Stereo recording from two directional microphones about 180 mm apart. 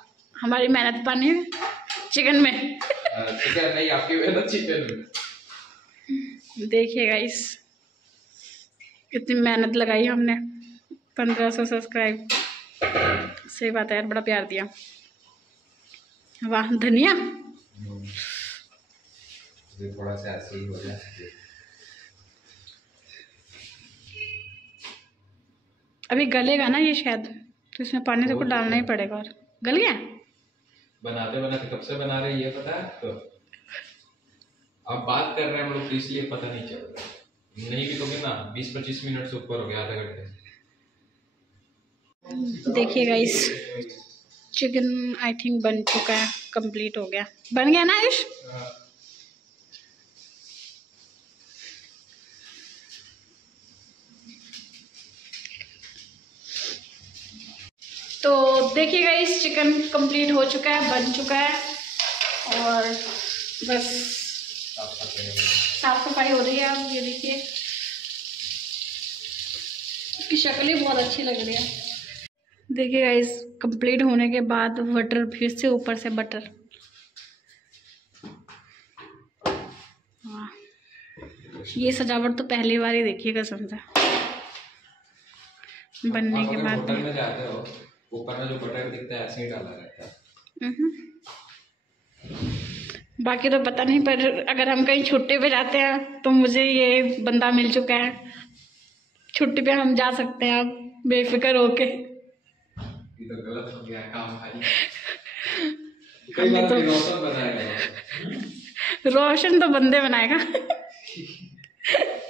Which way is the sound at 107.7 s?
5° left (ahead or behind).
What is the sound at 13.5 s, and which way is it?
A man's voice, 10° left (ahead or behind).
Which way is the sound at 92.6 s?
10° left (ahead or behind).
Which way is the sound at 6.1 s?
10° left (ahead or behind).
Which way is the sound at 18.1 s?
10° left (ahead or behind).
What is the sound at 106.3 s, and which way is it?
A man's voice, 20° left (ahead or behind).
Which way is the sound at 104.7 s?
10° left (ahead or behind).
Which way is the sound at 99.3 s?
5° left (ahead or behind).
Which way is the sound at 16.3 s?
5° left (ahead or behind).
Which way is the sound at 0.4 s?
5° left (ahead or behind).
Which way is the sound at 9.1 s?
10° left (ahead or behind).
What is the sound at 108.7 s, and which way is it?
A woman's voice, 10° left (ahead or behind).